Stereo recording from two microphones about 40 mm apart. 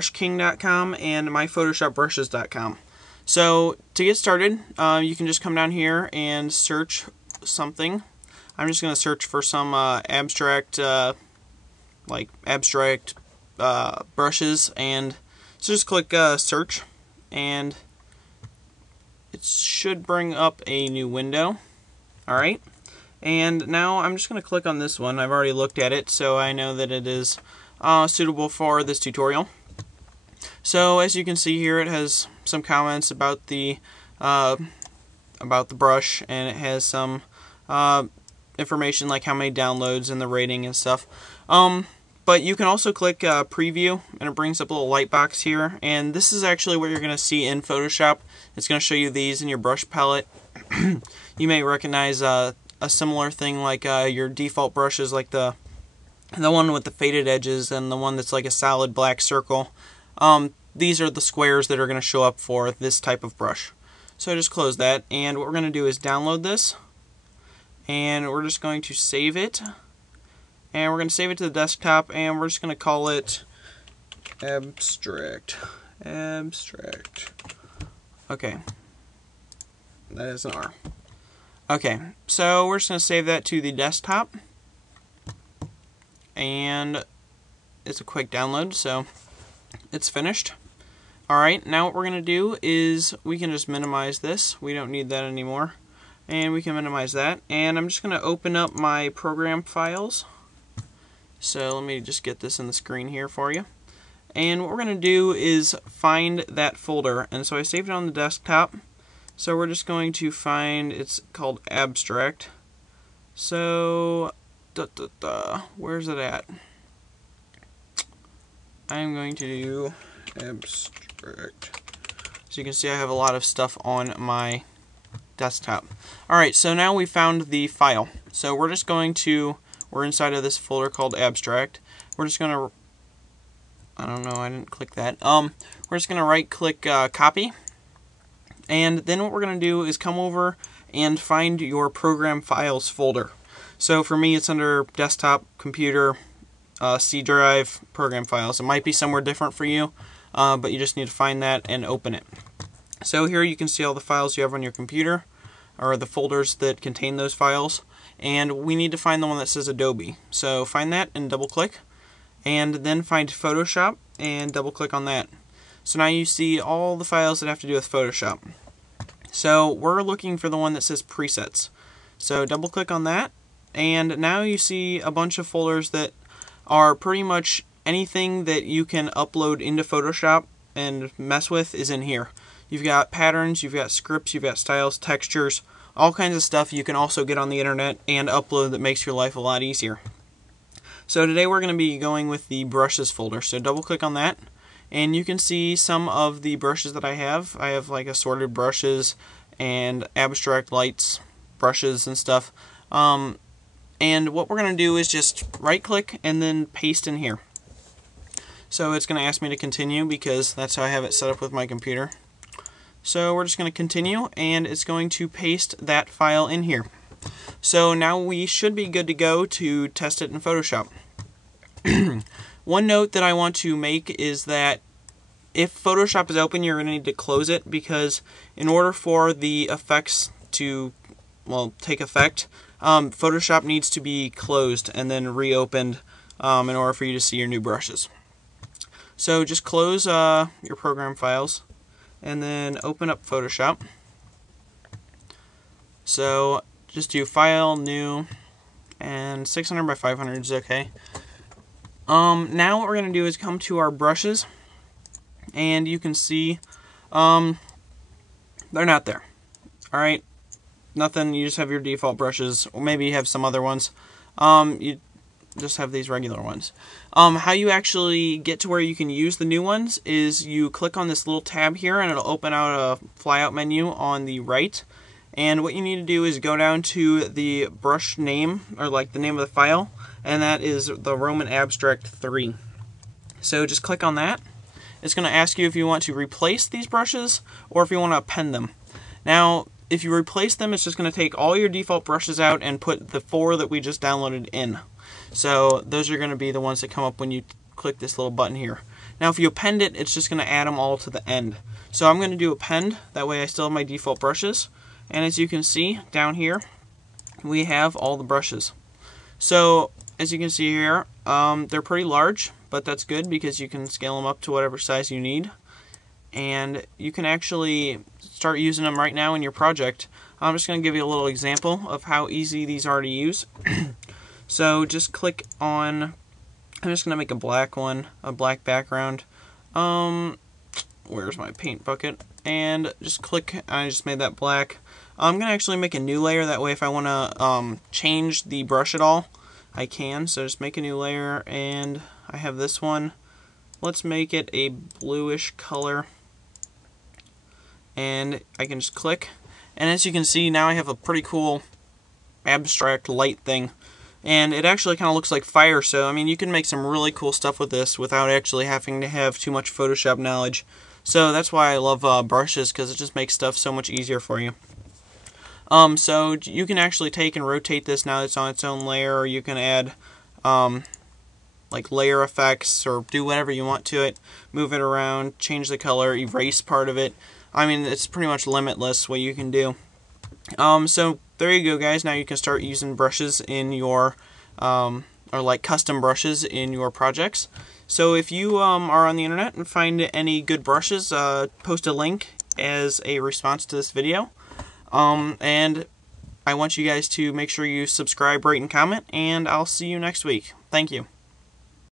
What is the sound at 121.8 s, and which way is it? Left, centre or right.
Typing, right.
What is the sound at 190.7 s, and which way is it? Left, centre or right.
Speech, right.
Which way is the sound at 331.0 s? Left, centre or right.
Right.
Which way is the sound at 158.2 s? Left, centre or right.
Centre.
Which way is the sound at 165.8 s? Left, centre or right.
Centre.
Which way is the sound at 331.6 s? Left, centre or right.
Right.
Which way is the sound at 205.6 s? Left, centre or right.
Right.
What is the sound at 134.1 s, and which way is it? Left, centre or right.
Speech, centre.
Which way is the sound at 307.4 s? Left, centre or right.
Right.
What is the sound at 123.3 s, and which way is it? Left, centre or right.
Speech, right.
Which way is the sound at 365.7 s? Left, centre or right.
Right.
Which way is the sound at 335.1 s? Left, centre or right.
Centre.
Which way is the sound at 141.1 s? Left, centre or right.
Right.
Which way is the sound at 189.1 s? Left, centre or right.
Centre.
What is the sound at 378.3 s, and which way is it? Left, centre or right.
Speech, centre.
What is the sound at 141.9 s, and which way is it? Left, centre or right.
Speech, right.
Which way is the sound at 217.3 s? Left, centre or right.
Centre.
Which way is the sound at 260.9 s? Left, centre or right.
Right.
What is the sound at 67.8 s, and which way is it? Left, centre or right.
Speech, centre.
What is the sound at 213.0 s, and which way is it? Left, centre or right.
Speech, centre.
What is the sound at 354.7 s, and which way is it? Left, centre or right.
Speech, centre.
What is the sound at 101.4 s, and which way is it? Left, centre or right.
Speech, centre.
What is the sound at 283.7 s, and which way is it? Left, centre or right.
Speech, centre.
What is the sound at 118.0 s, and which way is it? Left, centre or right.
Rodents, right.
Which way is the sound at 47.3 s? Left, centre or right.
Centre.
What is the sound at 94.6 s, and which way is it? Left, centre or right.
Speech, centre.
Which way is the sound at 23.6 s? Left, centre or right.
Right.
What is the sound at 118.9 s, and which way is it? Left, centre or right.
Speech, centre.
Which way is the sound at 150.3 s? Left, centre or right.
Right.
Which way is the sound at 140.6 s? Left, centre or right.
Centre.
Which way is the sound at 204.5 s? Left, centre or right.
Centre.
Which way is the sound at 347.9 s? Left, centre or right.
Centre.